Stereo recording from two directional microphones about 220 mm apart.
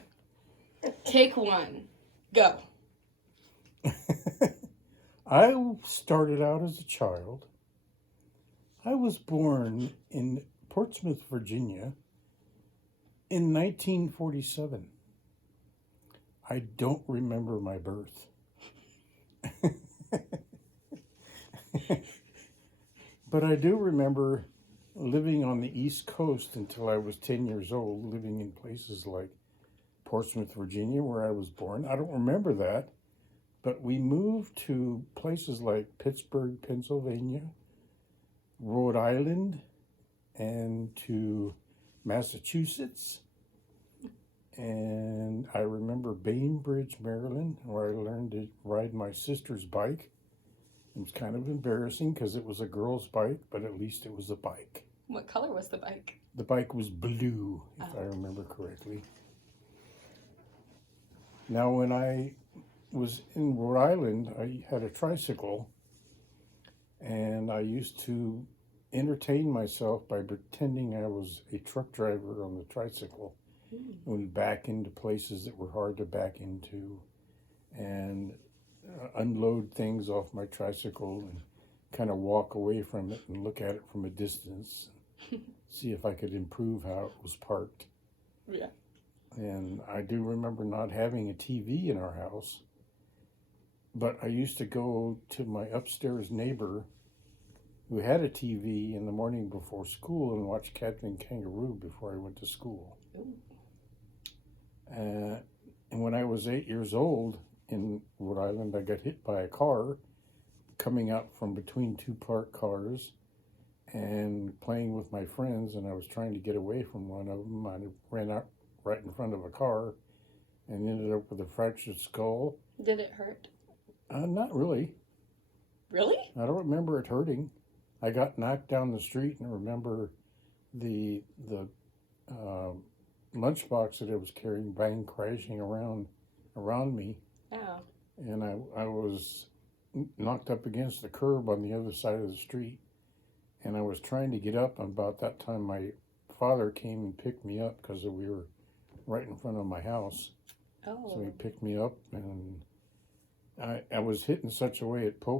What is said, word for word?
Take one. Go. I started out as a child. I was born in Portsmouth, Virginia in nineteen forty-seven. I don't remember my birth. But I do remember living on the East Coast until I was ten years old, living in places like Portsmouth, Virginia, where I was born. I don't remember that, but we moved to places like Pittsburgh, Pennsylvania, Rhode Island, and to Massachusetts. And I remember Bainbridge, Maryland, where I learned to ride my sister's bike. It was kind of embarrassing because it was a girl's bike, but at least it was a bike. What color was the bike? The bike was blue, if oh. I remember correctly. Now, when I was in Rhode Island, I had a tricycle, and I used to entertain myself by pretending I was a truck driver on the tricycle. Mm. And back into places that were hard to back into, and uh, unload things off my tricycle and kind of walk away from it and look at it from a distance, see if I could improve how it was parked. Yeah. And I do remember not having a T V in our house, but I used to go to my upstairs neighbor who had a T V in the morning before school and watch Captain Kangaroo before I went to school. Ooh. Uh, and when I was eight years old in Rhode Island, I got hit by a car coming out from between two parked cars and playing with my friends, and I was trying to get away from one of them. I ran out right in front of a car and ended up with a fractured skull. Did it hurt? Uh, not really. Really? I don't remember it hurting. I got knocked down the street and remember the the uh, lunchbox that I was carrying bang crashing around around me. Oh. And I I was knocked up against the curb on the other side of the street, and I was trying to get up, and about that time my father came and picked me up because we were right in front of my house. Oh. So he picked me up, and I, I was hit in such a way it poked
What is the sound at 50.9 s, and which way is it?
Speech, 10° left (ahead or behind).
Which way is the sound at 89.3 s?
10° left (ahead or behind).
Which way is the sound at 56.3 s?
10° left (ahead or behind).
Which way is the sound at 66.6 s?
10° left (ahead or behind).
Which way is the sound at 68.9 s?
10° left (ahead or behind).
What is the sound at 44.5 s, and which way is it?
Speech, 10° left (ahead or behind).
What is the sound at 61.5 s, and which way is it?
Speech, 10° left (ahead or behind).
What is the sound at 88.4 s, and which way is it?
Speech, 25° right (ahead or behind).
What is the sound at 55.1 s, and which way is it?
A woman's voice, 25° right (ahead or behind).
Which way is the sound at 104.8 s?
10° left (ahead or behind).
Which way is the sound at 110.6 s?
10° left (ahead or behind).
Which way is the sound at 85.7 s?
10° left (ahead or behind).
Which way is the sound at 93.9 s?
10° left (ahead or behind).